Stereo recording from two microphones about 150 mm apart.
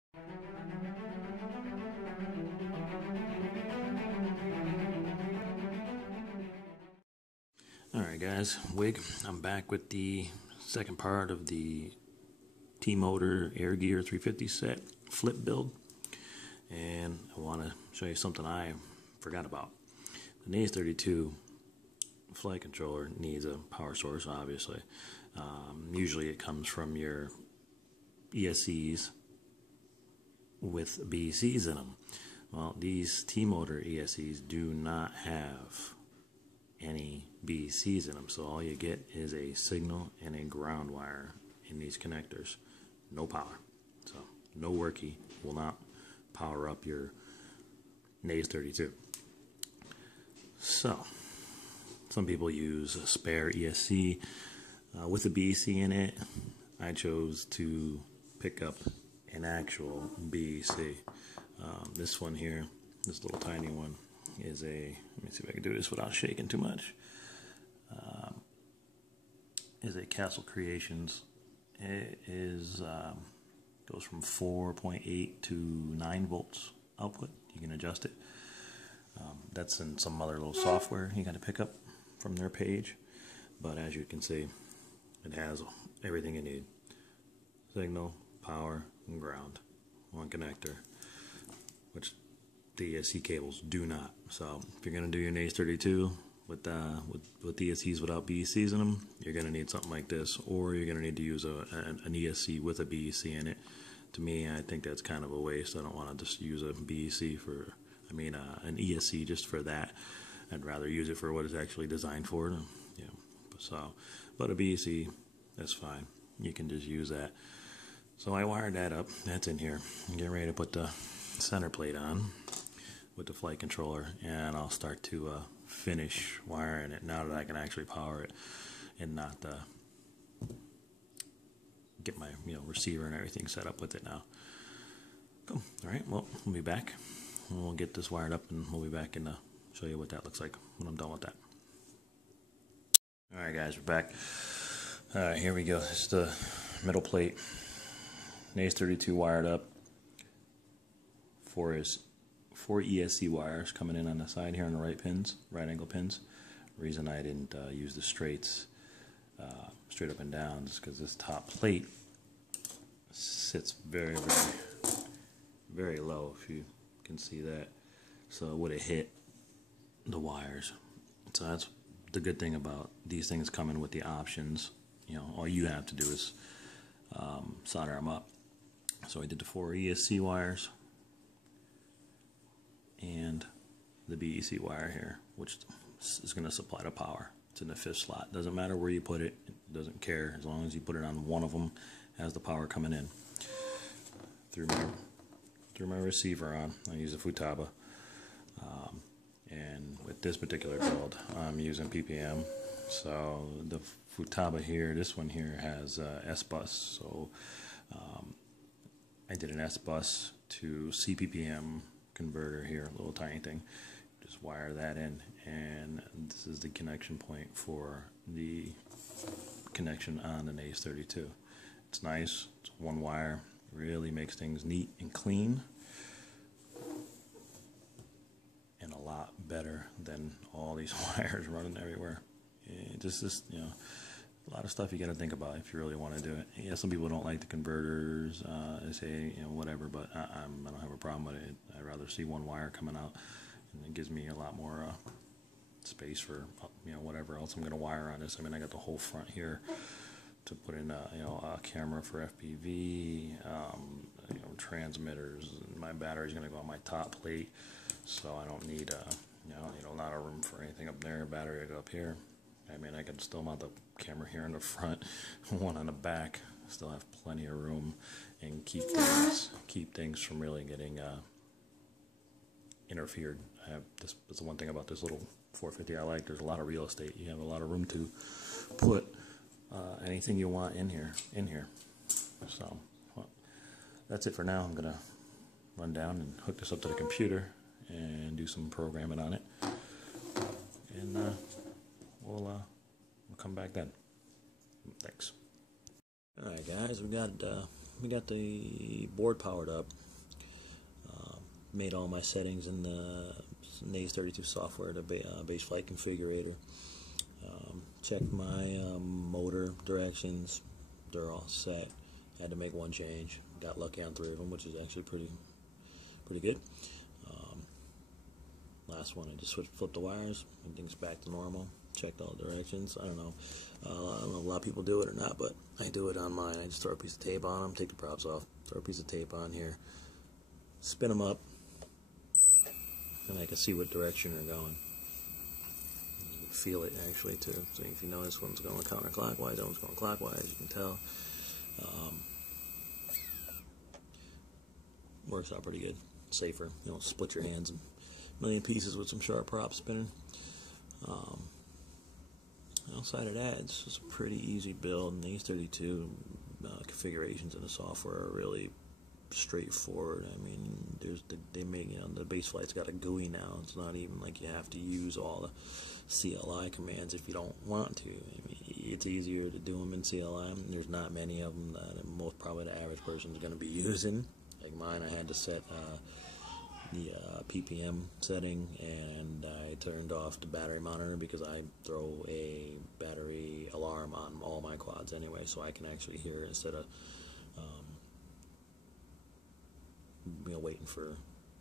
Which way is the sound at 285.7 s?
10° right (ahead or behind).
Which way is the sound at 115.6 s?
5° right (ahead or behind).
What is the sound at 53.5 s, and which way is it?
Speech, 15° left (ahead or behind).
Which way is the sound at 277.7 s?
25° right (ahead or behind).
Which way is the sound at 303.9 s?
35° right (ahead or behind).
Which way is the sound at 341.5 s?
35° right (ahead or behind).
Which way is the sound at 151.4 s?
10° right (ahead or behind).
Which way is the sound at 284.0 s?
20° right (ahead or behind).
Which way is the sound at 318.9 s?
35° right (ahead or behind).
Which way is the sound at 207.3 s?
5° right (ahead or behind).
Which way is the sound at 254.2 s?
5° right (ahead or behind).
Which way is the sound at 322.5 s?
35° right (ahead or behind).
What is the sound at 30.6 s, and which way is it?
Speech, 5° right (ahead or behind).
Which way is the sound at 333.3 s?
30° right (ahead or behind).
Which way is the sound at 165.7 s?
5° right (ahead or behind).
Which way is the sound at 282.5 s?
10° right (ahead or behind).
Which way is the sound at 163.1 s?
Centre (ahead or behind).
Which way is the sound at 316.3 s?
40° right (ahead or behind).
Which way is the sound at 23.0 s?
10° right (ahead or behind).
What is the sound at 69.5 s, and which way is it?
Speech, 10° right (ahead or behind).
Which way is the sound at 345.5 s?
45° right (ahead or behind).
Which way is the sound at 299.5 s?
30° right (ahead or behind).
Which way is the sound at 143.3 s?
Centre (ahead or behind).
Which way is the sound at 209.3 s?
5° right (ahead or behind).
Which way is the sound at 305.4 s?
45° right (ahead or behind).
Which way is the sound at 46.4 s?
10° right (ahead or behind).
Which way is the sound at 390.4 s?
35° right (ahead or behind).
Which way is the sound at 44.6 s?
10° right (ahead or behind).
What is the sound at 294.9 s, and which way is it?
Speech, 5° right (ahead or behind).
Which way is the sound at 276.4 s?
10° right (ahead or behind).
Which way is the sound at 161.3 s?
10° right (ahead or behind).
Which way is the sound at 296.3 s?
35° right (ahead or behind).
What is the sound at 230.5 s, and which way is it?
Speech, 5° right (ahead or behind).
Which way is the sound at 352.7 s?
35° right (ahead or behind).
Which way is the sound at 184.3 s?
5° right (ahead or behind).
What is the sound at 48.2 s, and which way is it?
Speech, 10° right (ahead or behind).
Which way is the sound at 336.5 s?
25° right (ahead or behind).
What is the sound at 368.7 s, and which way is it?
Speech, 35° right (ahead or behind).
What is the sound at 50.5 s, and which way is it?
Speech, 10° right (ahead or behind).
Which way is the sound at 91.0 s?
10° right (ahead or behind).